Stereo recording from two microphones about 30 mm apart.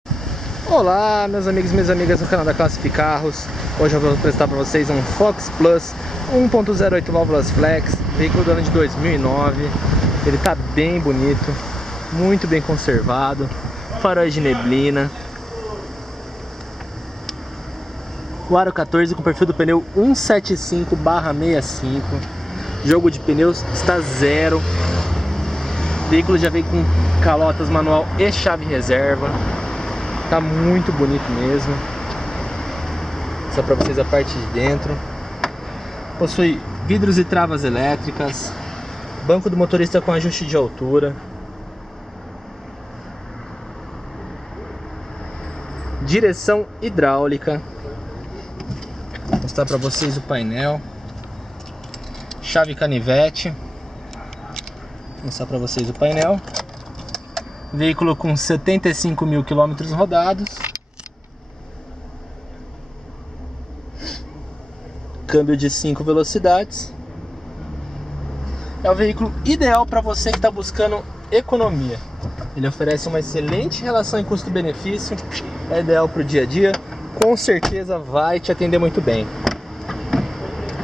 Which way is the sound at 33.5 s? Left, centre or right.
Centre.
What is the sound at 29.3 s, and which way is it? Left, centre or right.
Vehicle, left.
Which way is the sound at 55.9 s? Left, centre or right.
Centre.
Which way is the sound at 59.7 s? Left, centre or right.
Centre.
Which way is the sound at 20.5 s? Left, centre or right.
Centre.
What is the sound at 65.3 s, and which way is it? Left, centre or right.
Speech, left.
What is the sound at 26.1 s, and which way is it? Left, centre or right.
Speech, centre.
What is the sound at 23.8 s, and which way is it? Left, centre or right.
Vehicle, centre.